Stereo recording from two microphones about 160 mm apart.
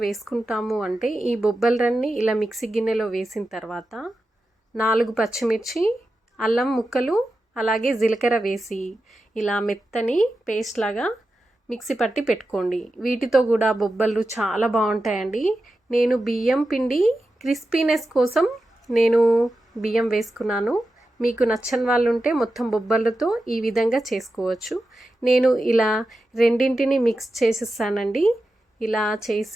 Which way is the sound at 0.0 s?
Centre (ahead or behind).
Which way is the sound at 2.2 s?
5° right (ahead or behind).